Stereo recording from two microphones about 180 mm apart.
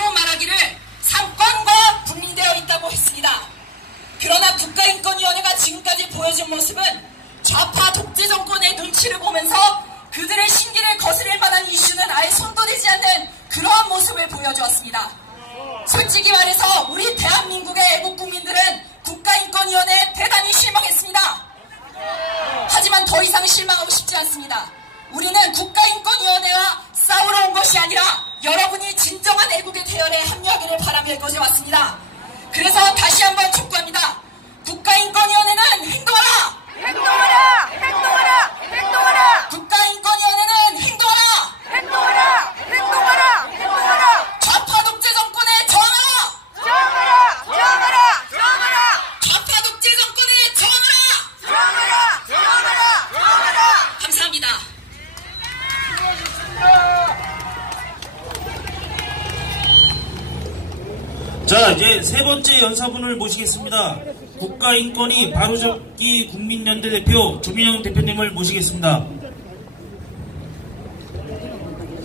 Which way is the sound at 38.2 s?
5° right (ahead or behind).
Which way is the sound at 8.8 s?
5° left (ahead or behind).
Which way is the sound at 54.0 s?
Centre (ahead or behind).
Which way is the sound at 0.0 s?
5° left (ahead or behind).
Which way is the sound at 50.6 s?
20° left (ahead or behind).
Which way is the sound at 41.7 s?
10° right (ahead or behind).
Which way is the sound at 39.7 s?
20° left (ahead or behind).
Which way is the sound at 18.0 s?
20° left (ahead or behind).